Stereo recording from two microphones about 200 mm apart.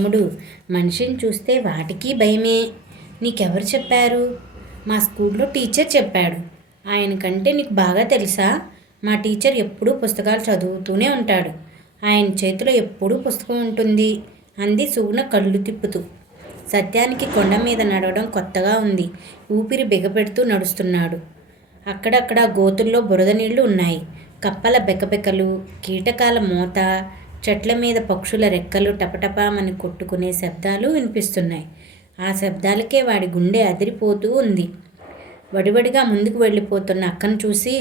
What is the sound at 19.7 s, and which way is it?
Speech, 60° right (ahead or behind).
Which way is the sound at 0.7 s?
60° right (ahead or behind).